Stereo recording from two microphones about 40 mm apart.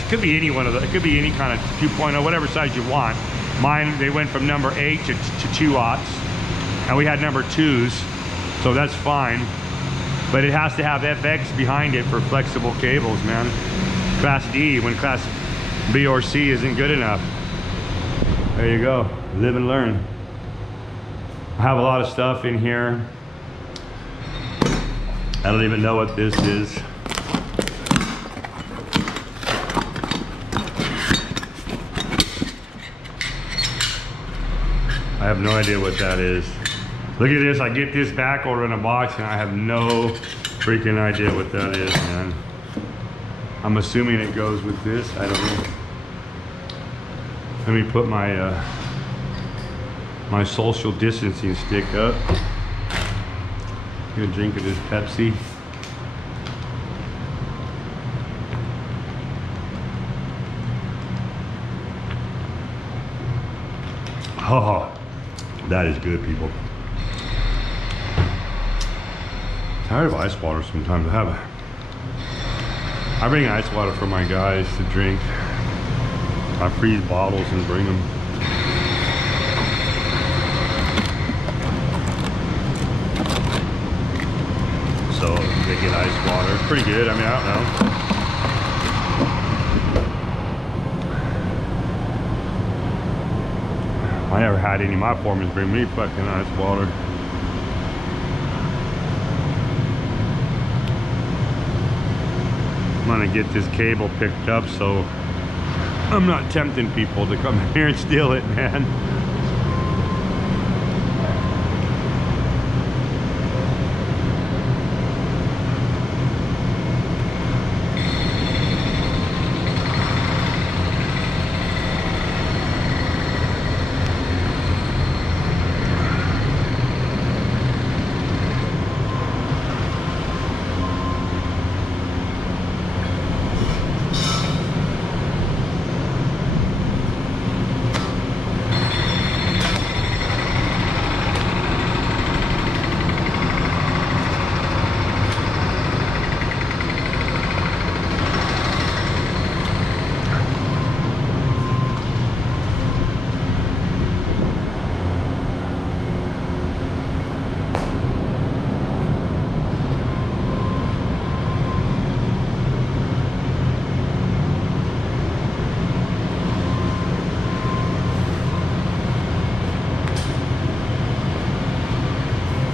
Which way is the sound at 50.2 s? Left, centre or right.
Centre.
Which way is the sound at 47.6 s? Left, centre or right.
Centre.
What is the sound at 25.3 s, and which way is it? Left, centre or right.
Speech, centre.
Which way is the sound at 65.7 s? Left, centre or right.
Centre.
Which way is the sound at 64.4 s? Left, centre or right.
Centre.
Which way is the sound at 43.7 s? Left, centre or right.
Centre.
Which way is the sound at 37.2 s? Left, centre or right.
Centre.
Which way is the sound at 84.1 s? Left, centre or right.
Right.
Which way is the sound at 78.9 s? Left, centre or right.
Right.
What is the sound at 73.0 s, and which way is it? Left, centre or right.
Speech, centre.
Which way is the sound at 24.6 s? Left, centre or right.
Centre.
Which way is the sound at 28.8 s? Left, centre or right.
Centre.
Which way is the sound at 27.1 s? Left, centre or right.
Right.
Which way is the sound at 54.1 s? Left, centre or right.
Centre.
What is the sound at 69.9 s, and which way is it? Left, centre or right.
Speech, centre.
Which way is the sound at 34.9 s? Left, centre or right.
Right.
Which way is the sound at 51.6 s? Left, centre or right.
Centre.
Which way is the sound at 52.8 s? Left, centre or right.
Right.